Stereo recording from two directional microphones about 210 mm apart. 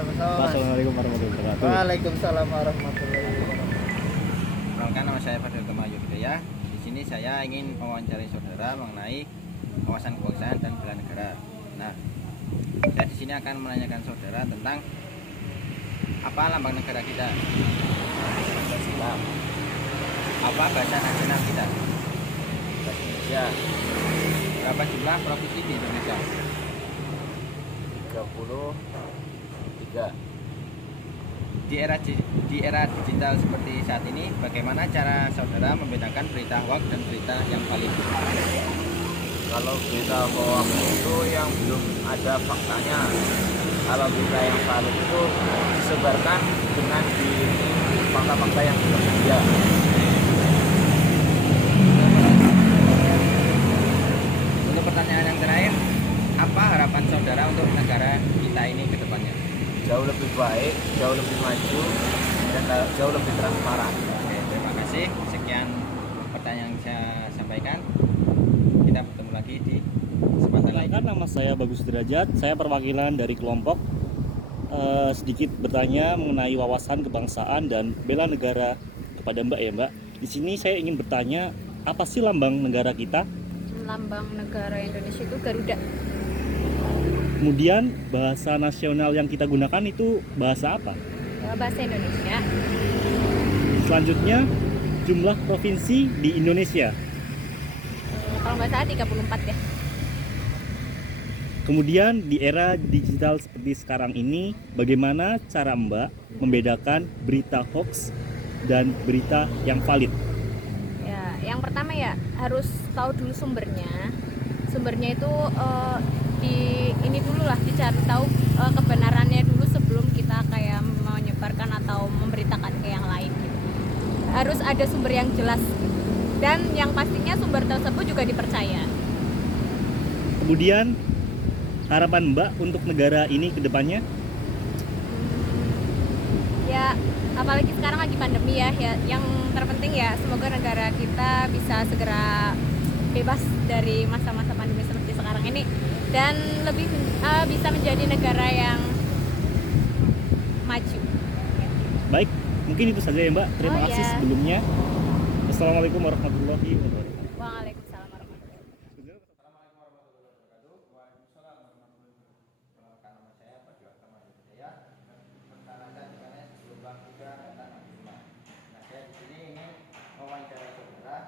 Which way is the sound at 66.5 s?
40° left (ahead or behind).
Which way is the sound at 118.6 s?
Centre (ahead or behind).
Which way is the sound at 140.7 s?
Centre (ahead or behind).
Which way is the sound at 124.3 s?
Centre (ahead or behind).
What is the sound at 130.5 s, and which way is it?
Speech, 35° right (ahead or behind).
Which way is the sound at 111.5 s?
Centre (ahead or behind).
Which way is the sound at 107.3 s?
35° right (ahead or behind).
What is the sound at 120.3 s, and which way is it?
Speech, centre (ahead or behind).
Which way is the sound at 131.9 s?
40° right (ahead or behind).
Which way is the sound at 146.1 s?
Centre (ahead or behind).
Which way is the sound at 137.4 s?
Centre (ahead or behind).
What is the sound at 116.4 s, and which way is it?
Speech, centre (ahead or behind).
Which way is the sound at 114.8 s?
Centre (ahead or behind).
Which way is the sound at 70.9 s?
30° right (ahead or behind).